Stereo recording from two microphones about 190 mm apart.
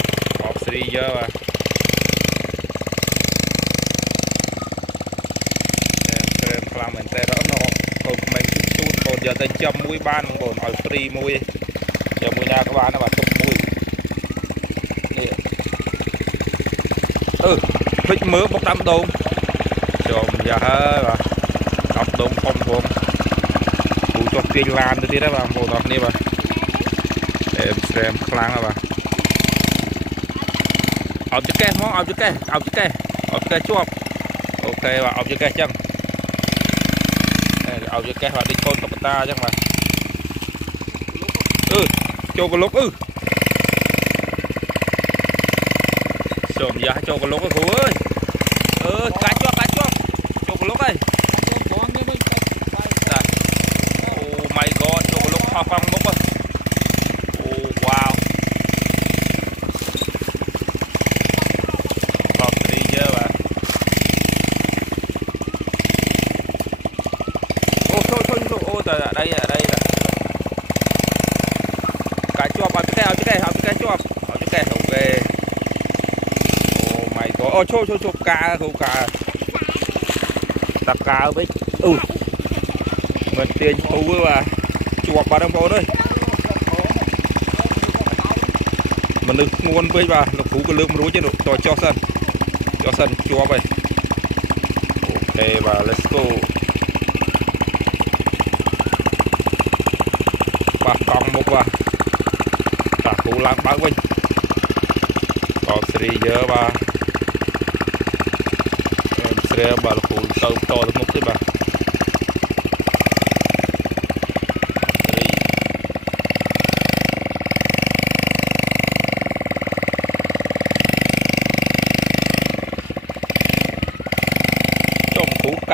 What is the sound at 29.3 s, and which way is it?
Engine, 25° left (ahead or behind).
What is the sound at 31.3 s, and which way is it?
Speech, 10° left (ahead or behind).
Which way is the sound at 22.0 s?
5° left (ahead or behind).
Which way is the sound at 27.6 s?
15° left (ahead or behind).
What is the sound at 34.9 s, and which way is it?
Speech, 5° left (ahead or behind).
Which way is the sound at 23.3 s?
10° left (ahead or behind).